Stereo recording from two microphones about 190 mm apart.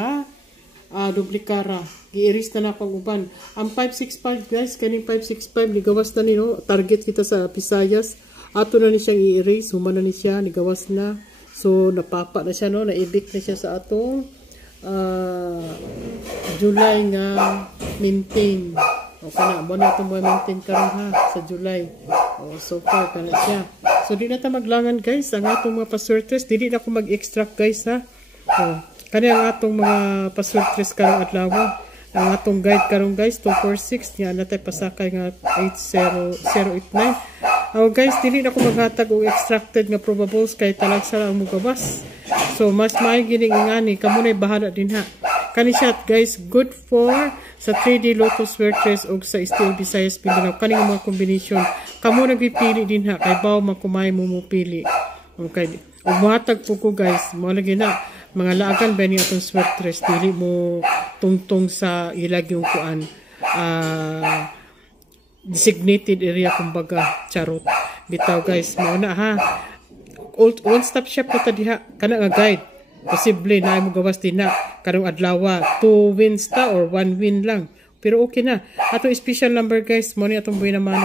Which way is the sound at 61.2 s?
5° right (ahead or behind).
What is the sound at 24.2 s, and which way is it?
Speech, 10° left (ahead or behind).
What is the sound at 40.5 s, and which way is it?
Speech, 5° right (ahead or behind).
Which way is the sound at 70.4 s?
5° right (ahead or behind).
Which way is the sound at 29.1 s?
5° right (ahead or behind).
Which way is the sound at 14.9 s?
15° left (ahead or behind).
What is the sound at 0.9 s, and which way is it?
Speech, 20° left (ahead or behind).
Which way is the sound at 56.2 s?
5° right (ahead or behind).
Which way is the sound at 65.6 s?
5° right (ahead or behind).